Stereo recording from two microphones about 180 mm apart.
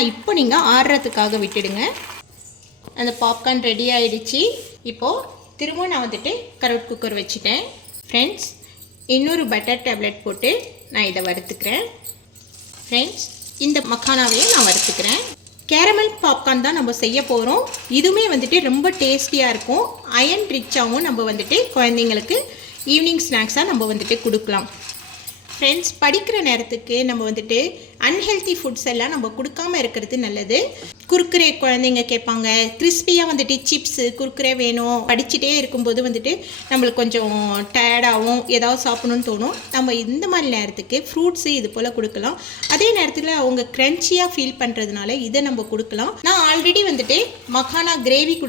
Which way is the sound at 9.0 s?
50° left (ahead or behind).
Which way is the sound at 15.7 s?
60° left (ahead or behind).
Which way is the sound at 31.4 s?
55° left (ahead or behind).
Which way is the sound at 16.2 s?
55° left (ahead or behind).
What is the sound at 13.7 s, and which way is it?
A woman's voice, 60° left (ahead or behind).